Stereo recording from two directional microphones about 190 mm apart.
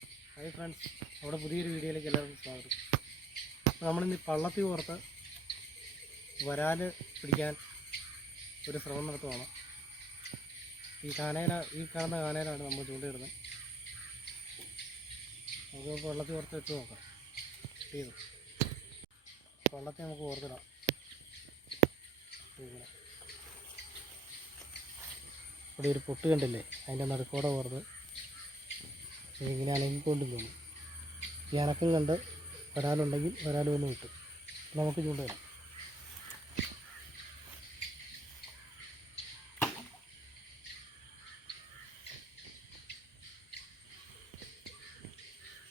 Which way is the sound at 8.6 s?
5° left (ahead or behind).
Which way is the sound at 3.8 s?
5° left (ahead or behind).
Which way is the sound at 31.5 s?
25° right (ahead or behind).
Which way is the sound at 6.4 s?
10° left (ahead or behind).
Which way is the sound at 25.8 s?
10° right (ahead or behind).